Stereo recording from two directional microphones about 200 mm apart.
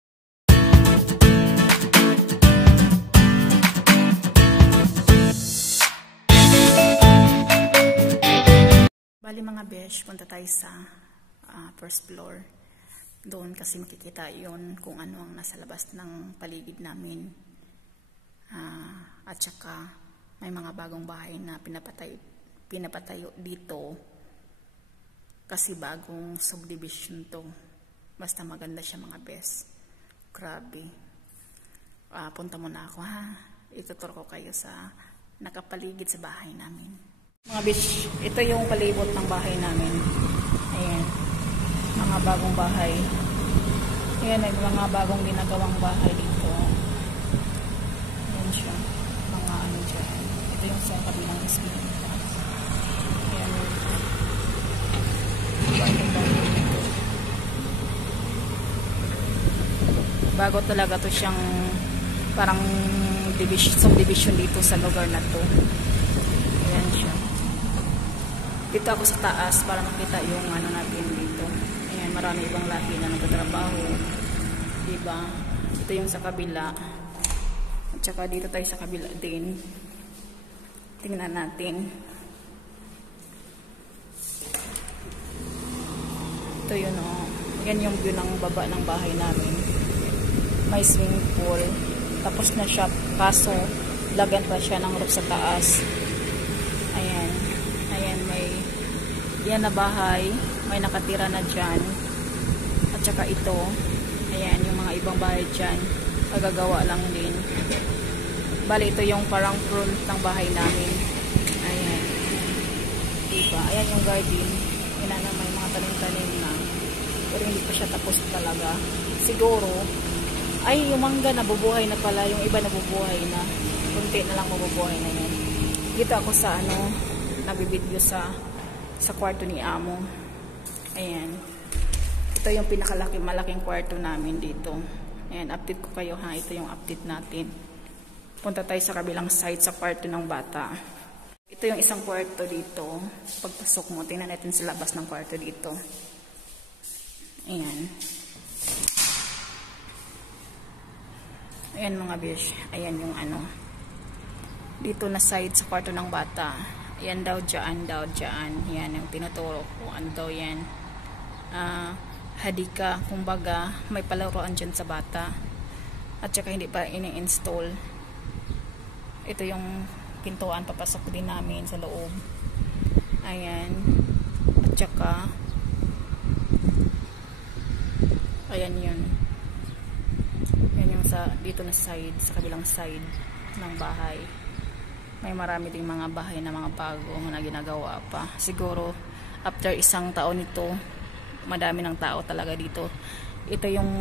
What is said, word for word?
Bali mga besh, punta tayo sa uh, first floor. Doon kasi makikita yon kung ano ang nasa labas ng paligid namin. Uh, at saka may mga bagong bahay na pinapatay, pinapatayo dito. Kasi bagong subdivision to. Basta maganda siya mga besh. Grabe. Uh, punta muna ako ha. Ituturo ko kayo sa nakapaligid sa bahay namin. Mga besh, ito yung palibot ng bahay namin. Ayan. Mga bagong bahay. Ayan, may mga bagong ginagawang bahay dito. Ayan siya. Mga ano dyan. Ito yung sa kabilang esquina. Ayan. Bagong bahay dito. Bago talaga to siyang parang division, subdivision dito sa lugar na to. Ayan siya. Dito ako sa taas para makita yung ano natin dito. Ayan, marami ibang lahi na nagtatrabaho. Diba? Ito yung sa kabila. At saka dito tayo sa kabila din. Tingnan natin. Ito yun o. Oh. Yan yung view ng baba ng bahay namin. May swimming pool. Tapos na siya. Kaso, lagyan pa siya ng roof sa taas. Ayan. Ayan, may yan na bahay, may nakatira na dyan. At saka ito, ayan, yung mga ibang bahay dyan, magagawa lang din. Bali, ito yung parang front ng bahay namin. Ayan. Diba? Ayan yung garden. Yan na may mga tanim-tanim na. Pero hindi pa siya tapos talaga. Siguro, ay, yung mangga nabubuhay na pala, yung iba nabubuhay na. Kunti na lang mabubuhay na yan. Dito ako sa ano, nagbibideo sa sa kwarto ni Amo. Ayan. Ito yung pinakalaki, malaking kwarto namin dito. Ayan, update ko kayo ha. Ito yung update natin. Punta tayo sa kabilang side sa kwarto ng bata. Ito yung isang kwarto dito. Pagpasok mo, tingnan natin sa labas ng kwarto dito. Ayan. Ayan mga bish. Ayan yung ano. Dito na side sa kwarto ng bata. Yan daw dyan, daw dyan. Yan yung tinuturo ko. Ano daw yan? Uh, hadika, kumbaga, may palaruan dyan sa bata. At saka hindi pa ini-install. Ito yung pintuan, papasok din namin sa loob. Ayan. At saka, ayan yun. Yan yung sa, dito na side, sa kabilang side ng bahay. May marami ding mga bahay na mga bago na ginagawa pa. Siguro, after isang taon nito, madami ng tao talaga dito. Ito yung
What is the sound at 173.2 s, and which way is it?
Speech, 5° right (ahead or behind).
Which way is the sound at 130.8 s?
10° right (ahead or behind).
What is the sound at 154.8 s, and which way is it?
Speech, 15° right (ahead or behind).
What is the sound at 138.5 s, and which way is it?
A woman's voice, 5° right (ahead or behind).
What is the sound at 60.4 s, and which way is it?
Speech, 5° right (ahead or behind).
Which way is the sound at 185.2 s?
5° right (ahead or behind).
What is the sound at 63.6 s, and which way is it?
Speech, centre (ahead or behind).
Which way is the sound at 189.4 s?
Centre (ahead or behind).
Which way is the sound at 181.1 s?
5° left (ahead or behind).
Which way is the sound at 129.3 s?
5° right (ahead or behind).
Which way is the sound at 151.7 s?
10° right (ahead or behind).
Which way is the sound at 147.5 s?
20° right (ahead or behind).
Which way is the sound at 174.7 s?
5° right (ahead or behind).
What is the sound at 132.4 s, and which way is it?
A woman's voice, 15° right (ahead or behind).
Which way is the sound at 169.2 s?
5° right (ahead or behind).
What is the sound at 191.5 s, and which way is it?
Speech, 5° left (ahead or behind).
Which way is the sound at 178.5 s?
Centre (ahead or behind).